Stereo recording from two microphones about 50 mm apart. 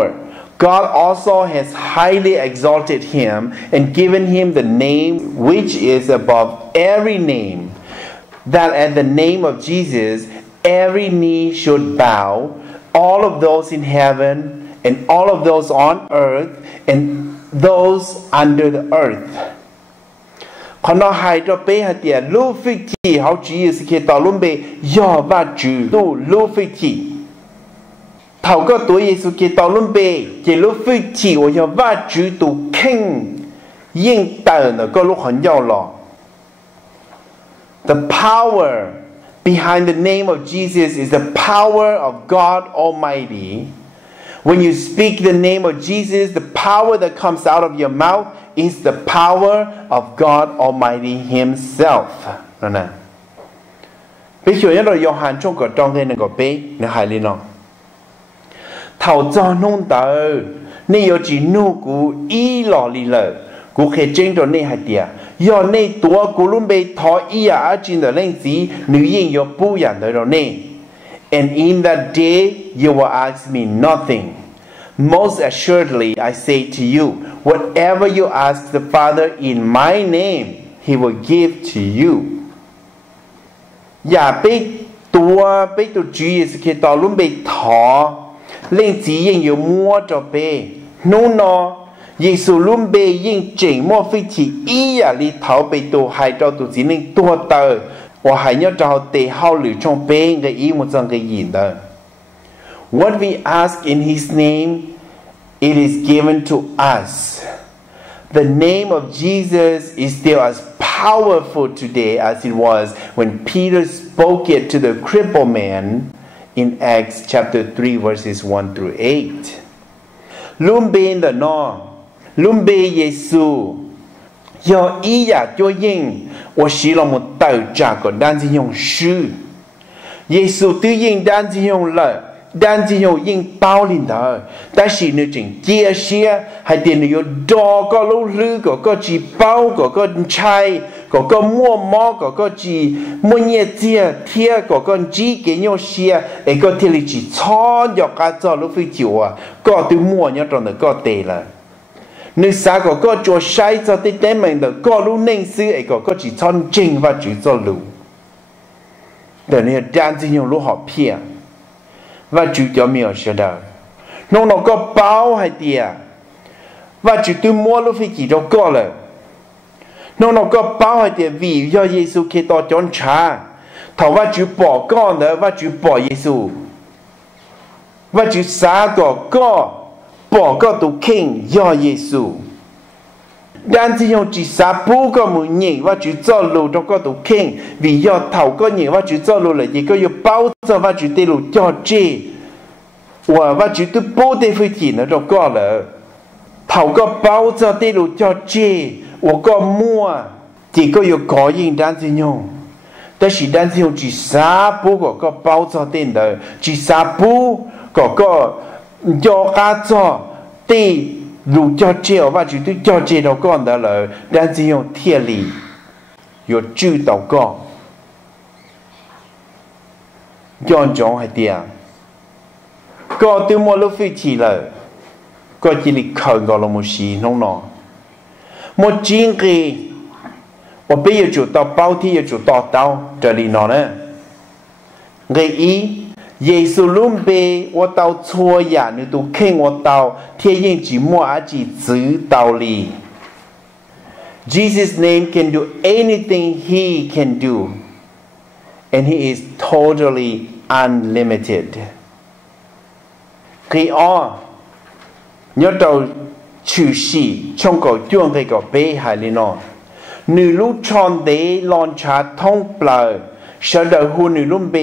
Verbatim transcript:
God also has highly exalted him and given him the name which is above every name, that at the name of Jesus every knee should bow, all of those in heaven and all of those on earth and those under the earth. 看到海着背下点路飞机，好主要是去到路背要把主路路飞机。头个对耶稣去到路背，这路飞机我要把主都肯应当的个路很要了。The power behind the name of Jesus is the power of God Almighty. When you speak the name of Jesus, the power that comes out of your mouth is the power of God Almighty Himself. Nè. Bây giờ nhớ rồi Gioan trong cái trong cái này có bé, nó hay lên nó. Thảo cho nông tờ, nên có chỉ nô cú ý lò lì lợ, cú khế chân cho nên hay tiệt. Do nên tua cú luôn bị thọ ý à trên đời lên gì, nữ yên có bu yàn đời rồi nè. And in that day you will ask me nothing. Most assuredly I say to you, whatever you ask the Father in my name, He will give to you. Dạ bị tua bị tu Chúa Giêsu khi tao luôn bị thọ lên chỉ yên yêu mua cho bé. Nô nó Giêsu luôn bị yên chỉnh mua phi chỉ ý à li thảo bị tu hai cho tu chỉ nên tua tờ. 我还要找得好里从别个一模这个引的。What we ask in His name, it is given to us. The name of Jesus is still as powerful today as it was when Peter spoke it to the crippled man in Acts chapter three verses one through eight. Luôn bên the no, luôn bên Giêsu. 要一呀就应我使了我道家个单只用书，耶稣对应单只用了，单只用应包领的，但是你正接些还得你有多个路路个个只包个个拆个个摸摸个个只摸捏接贴个个只给用些，一个贴里只操要干做路费久啊，个对摸要做的个对了。 你啥个个做晒做的点名的，个路认识一个个只穿正法就做路，但你单只用路好骗，我就叫没有晓得，弄那个包还点，我就对摸路飞机就过了，弄那个包还点为要耶稣去到检查，他我就报告的，我就报耶稣，我就啥个个。 报告都听要耶稣，但是用只啥不个门人，我就走路都个都听，为要头个人我就走路了，一个要包着我就对路交接，我我就对不得飞机那都个了，头个包着对路交接，我个摸，这个要感应但是用。 但是但是用只啥不个个包着点的，只啥不个个。 do cá cho tì lù cho treo và chỉ tôi cho treo đâu con đó là đang sử dụng thiên lý, có chữ đầu con, chọn chọn hay tiệt, có tôi mua lúc phi chỉ là có chỉ là khởi gọi là một gì không nó, một chính cái, và bây giờ chủ tao bao thì giờ chủ tao tao trở đi nó nữa, cái ý 耶稣luôn被我到错呀，你都看我到天眼只摸阿只知道哩。Jesus' name can do anything He can do, and He is totally unlimited. Khi ở nhớ đầu chữ sĩ trong cổ chuông cái cổ bé hay li nó, nữ lúc chọn để lon trà thông bờ, sau đó hôn nữ luôn bé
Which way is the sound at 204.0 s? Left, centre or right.
Right.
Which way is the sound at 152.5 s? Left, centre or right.
Centre.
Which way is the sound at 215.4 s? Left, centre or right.
Centre.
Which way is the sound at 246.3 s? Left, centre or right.
Right.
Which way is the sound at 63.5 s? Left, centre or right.
Right.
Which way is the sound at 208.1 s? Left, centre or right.
Right.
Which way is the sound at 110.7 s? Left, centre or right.
Right.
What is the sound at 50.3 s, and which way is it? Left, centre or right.
A man's voice, centre.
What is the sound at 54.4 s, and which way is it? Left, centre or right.
A man's voice, right.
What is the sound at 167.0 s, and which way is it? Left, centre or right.
A man's voice, centre.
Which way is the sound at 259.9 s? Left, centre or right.
Right.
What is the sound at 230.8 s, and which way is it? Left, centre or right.
A man's voice, right.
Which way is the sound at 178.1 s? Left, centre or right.
Right.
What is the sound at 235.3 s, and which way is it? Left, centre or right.
A man's voice, right.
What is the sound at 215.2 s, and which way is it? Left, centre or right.
A man's voice, centre.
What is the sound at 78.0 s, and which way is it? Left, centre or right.
A man's voice, right.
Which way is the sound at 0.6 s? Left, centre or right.
Right.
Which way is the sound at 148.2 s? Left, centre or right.
Right.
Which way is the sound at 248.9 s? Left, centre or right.
Right.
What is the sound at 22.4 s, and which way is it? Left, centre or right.
Speech, centre.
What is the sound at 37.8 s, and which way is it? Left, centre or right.
A man's voice, right.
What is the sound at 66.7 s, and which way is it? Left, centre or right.
A man's voice, right.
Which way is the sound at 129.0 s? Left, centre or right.
Right.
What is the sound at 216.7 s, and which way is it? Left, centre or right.
A man's voice, centre.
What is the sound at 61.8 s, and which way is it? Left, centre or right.
A man's voice, right.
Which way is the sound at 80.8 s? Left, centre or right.
Right.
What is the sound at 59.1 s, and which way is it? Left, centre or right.
A man's voice, centre.